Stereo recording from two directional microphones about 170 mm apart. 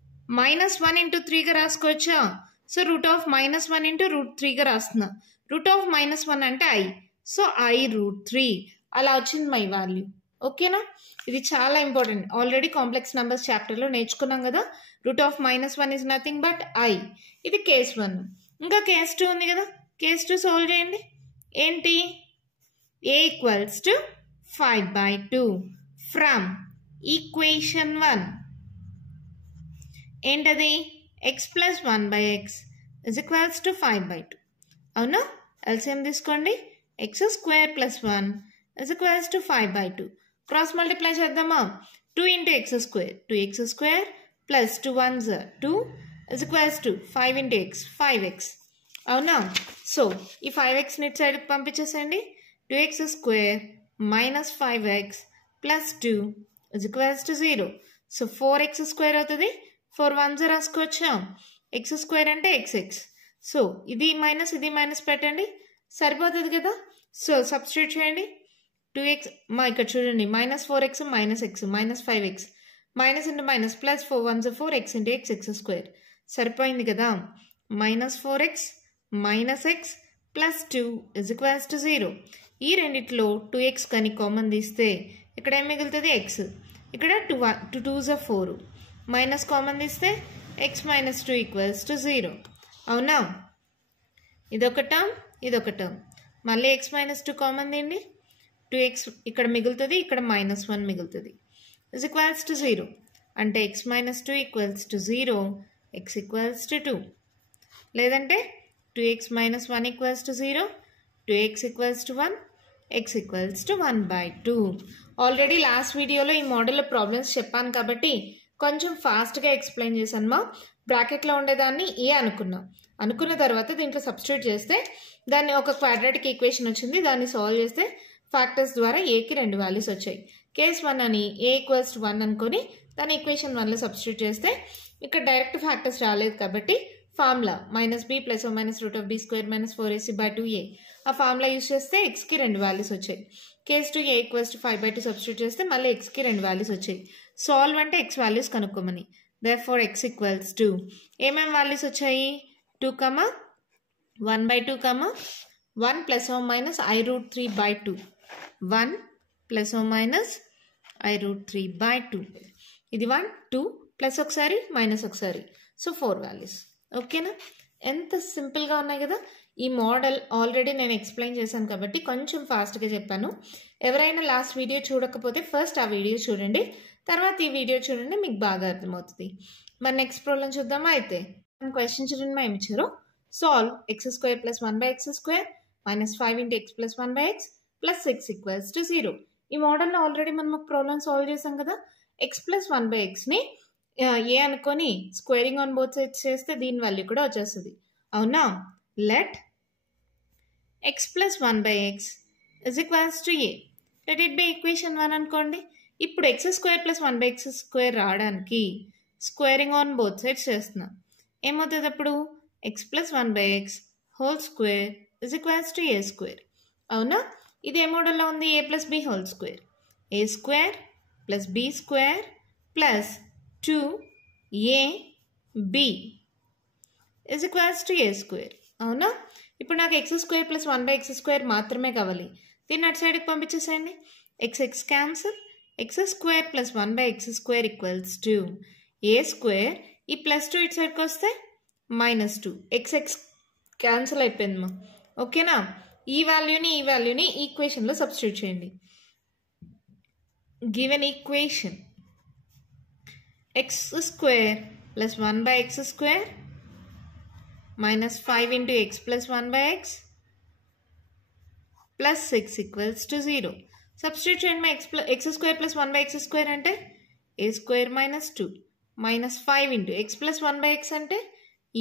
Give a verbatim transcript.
Minus one into త్రీగా రాసుకోవచ్చా? So root of minus one into root త్రీగా రాస్తున్నా. Root of minus one అంటే I, so I root three అలా వచ్చింది my value. ఓకేనా? ఇది చాలా ఇంపార్టెంట్. ఆల్రెడీ కాంప్లెక్స్ నెంబర్స్ చాప్టర్లో నేర్చుకున్నాం కదా. Root of minus one is nothing but I. ఇది కేస్ వన్. ఇంకా కేస్ టూ ఉంది కదా, కేస్ టూ సాల్వ్ చేయండి. ఏంటి? ఏ equals to five by two from equation one. ఏంటది? X plus one by X is equals to five by two. అవునా? LCM తీసుకోండి. X square plus one is equals to five by two. Cross multiply చేద్దామా? Two into X square, two X square plus two ones two is equals to five into X, five X. అవునా? So ఈ five X net సైడ్కి పంపించేసేయండి. Two X square minus five X plus two is equals to zero. So four X square అవుతుంది. Four ones రాసుకోవచ్చా? X square అంటే X X. So ఇది minus ఇది minus పెట్టండి, సరిపోతుంది కదా. సో సబ్స్టిట్యూట్ చేయండి. టూ ఎక్స్ మా ఇక్కడ చూడండి, minus four X minus X minus five X minus into minus plus four ones four X into X X square. సరిపోయింది కదా. Minus four X minus X plus two is equals to zero. ఈ రెండిట్లో two X కానీ common తీస్తే ఇక్కడ ఏం మిగులుతుంది? X. ఇక్కడ టూ టూ టూ జా ఫోర్, మైనస్ కామన్ తీస్తే X minus two equals to zero. అవునా? ఇదొక టర్మ్, ఇదొక టర్మ్. మళ్ళీ ఎక్స్ మైనస్ టూ కామన్ తీయండి. టూ ఎక్స్ ఇక్కడ మిగులుతుంది, ఇక్కడ మైనస్ వన్ మిగులుతుంది. Is equals to zero. అంటే X minus two equals to zero, X equals to two. లేదంటే two X minus one equals to zero, two X equals to one, X equals to one by two. Already last వీడియోలో ఈ మోడల్లో problems చెప్పాను కాబట్టి కొంచెం ఫాస్ట్గా explain చేశాను. మా బ్రాకెట్లో ఉండేదాన్ని ఏ అనుకున్నా, అనుకున్న తర్వాత దీంట్లో సబ్స్టిట్యూట్ చేస్తే దాన్ని ఒక క్వాడ్రాటిక్ ఈక్వేషన్ వచ్చింది. దాన్ని సాల్వ్ చేస్తే ఫ్యాక్టర్స్ ద్వారా ఏకి రెండు వాల్యూస్ వచ్చాయి. కేస్ వన్ అని ఏ ఈక్వల్స్ టు వన్ అనుకొని దాన్ని ఈక్వేషన్ వన్లో సబ్స్టిట్యూట్ చేస్తే ఇక్కడ డైరెక్ట్ ఫ్యాక్టర్స్ రాలేదు కాబట్టి formula minus B plus minus root of B square minus four AC by two ఏ ఆ ఫార్ములా యూస్ చేస్తే ఎక్స్కి రెండు వాల్యూస్ వచ్చాయి. Case two A equals to five by two substitute చేస్తే మళ్ళీ ఎక్స్కి రెండు వాల్యూస్ వచ్చాయి. సాల్వ్ అంటే X values కనుక్కోమని. Therefore X equals to ఏమేమి వాల్యూస్ వచ్చాయి? Two comma one by two comma one plus O minus I root three by two, one plus O minus I root three by two. ఇది one two plus ఒకసారి minus ఒకసారి, so four values. ఓకేనా? ఎంత సింపుల్గా ఉన్నాయి కదా. ఈ model already నేను ఎక్స్ప్లెయిన్ చేశాను కాబట్టి కొంచెం ఫాస్ట్గా చెప్పాను. ఎవరైనా లాస్ట్ వీడియో చూడకపోతే ఫస్ట్ ఆ వీడియో చూడండి, తర్వాత ఈ వీడియో చూడండి, మీకు బాగా అర్థమవుతుంది. మరి నెక్స్ట్ ప్రాబ్లం చూద్దామా? అయితే క్వశ్చన్ చూడండి మా ఏమి ఇచ్చారు. Solve X square plus one by X square minus five into X plus one by X plus six equals to zero. ఈ మోడల్లో ఆల్రెడీ మనం ఒక ప్రాబ్లం సాల్వ్ చేసాం కదా. ఎక్స్ ప్లస్ వన్ బై ఎక్స్ని ఏ అనుకొని స్క్వేరింగ్ ఆన్ బోత్ సైడ్స్ చేస్తే దీని value కూడా వచ్చేస్తుంది. అవునా? Let X plus one by X is equals to A. Let it by equation one అనుకోండి. ఇప్పుడు X square plus one by X square రావడానికి squaring on both sides చేస్తున్నాం. ఏమవుతుంది అప్పుడు? X plus one by X whole square is equals to A square. అవునా? ఇది ఏ మోడల్లో ఉంది? ఏ plus B whole square. A square plus B square plus two A B is equals to A square. అవునా? ఇప్పుడు నాకు X square plus one by X square మాత్రమే కావాలి. దీన్ని అటు సైడ్కి పంపించేసేయండి. X X cancel. X square plus one by X square equals to A square. ఈ plus two ఇటు సైడ్కి వస్తే minus two. X X cancel అయిపోయింది మా. ఓకేనా? ఈ వాల్యూని ఈ వాల్యూని ఈక్వేషన్లో సబ్స్టిట్యూట్ చేయండి. Given equation X square plus one by X square minus five into X plus one by X plus six equals to zero. Substitute చేయండి మా. X plus X square plus one by X square అంటే ఏ square minus two minus five into X plus one by X అంటే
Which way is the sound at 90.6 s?
40° left (ahead or behind).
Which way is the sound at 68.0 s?
45° left (ahead or behind).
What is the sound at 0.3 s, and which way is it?
A woman's voice, 50° left (ahead or behind).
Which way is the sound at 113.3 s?
45° left (ahead or behind).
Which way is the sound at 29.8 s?
45° left (ahead or behind).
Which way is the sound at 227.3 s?
40° left (ahead or behind).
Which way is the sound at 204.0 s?
40° left (ahead or behind).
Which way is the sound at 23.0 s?
45° left (ahead or behind).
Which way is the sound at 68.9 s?
45° left (ahead or behind).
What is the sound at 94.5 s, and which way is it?
A woman's voice, 45° left (ahead or behind).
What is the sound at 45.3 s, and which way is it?
A woman's voice, 40° left (ahead or behind).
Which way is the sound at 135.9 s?
30° left (ahead or behind).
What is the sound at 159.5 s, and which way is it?
A woman's voice, 50° left (ahead or behind).